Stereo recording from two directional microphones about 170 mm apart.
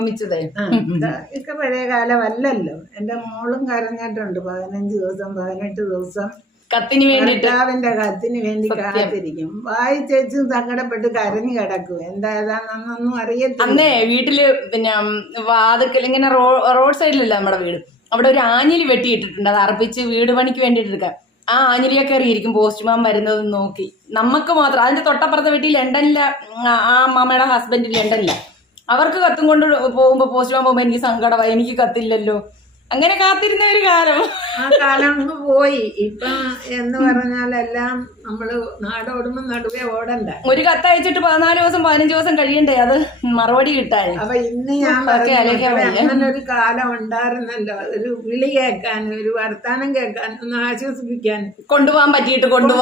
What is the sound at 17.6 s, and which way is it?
A woman's voice, 30° left (ahead or behind).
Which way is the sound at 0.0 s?
25° left (ahead or behind).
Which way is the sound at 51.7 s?
25° left (ahead or behind).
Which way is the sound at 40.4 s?
25° left (ahead or behind).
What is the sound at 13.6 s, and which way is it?
Speech, 25° left (ahead or behind).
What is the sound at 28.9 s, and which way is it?
A woman's voice, 25° left (ahead or behind).